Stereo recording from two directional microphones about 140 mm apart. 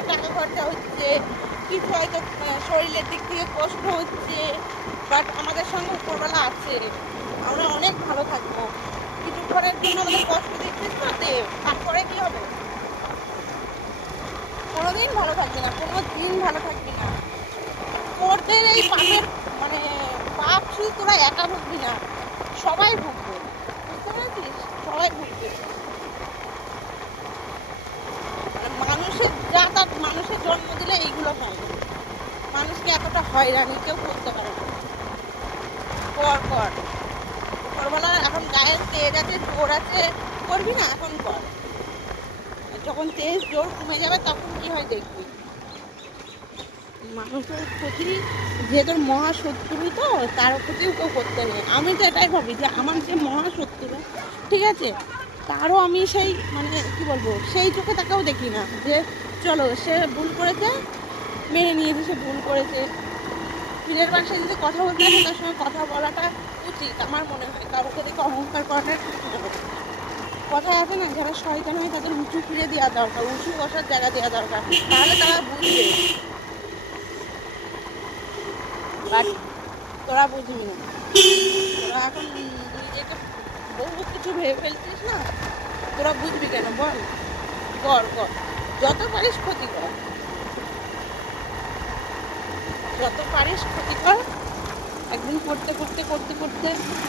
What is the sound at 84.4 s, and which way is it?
Speech, 40° left (ahead or behind).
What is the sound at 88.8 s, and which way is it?
Speech, 30° left (ahead or behind).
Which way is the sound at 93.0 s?
30° left (ahead or behind).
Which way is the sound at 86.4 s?
25° left (ahead or behind).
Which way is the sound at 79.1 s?
30° left (ahead or behind).